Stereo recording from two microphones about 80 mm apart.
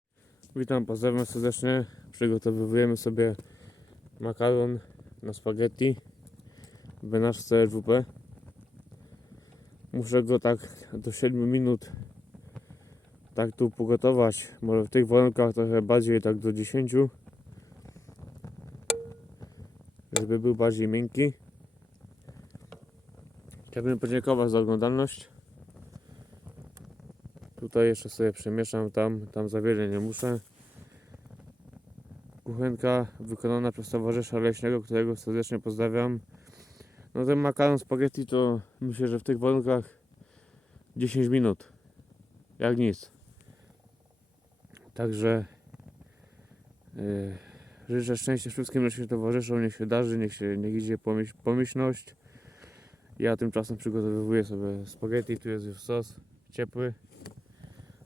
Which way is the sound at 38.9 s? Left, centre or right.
Centre.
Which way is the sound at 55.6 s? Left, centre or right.
Right.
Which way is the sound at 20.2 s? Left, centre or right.
Left.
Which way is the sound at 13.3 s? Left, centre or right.
Left.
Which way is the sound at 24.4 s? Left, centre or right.
Left.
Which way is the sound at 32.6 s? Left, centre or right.
Right.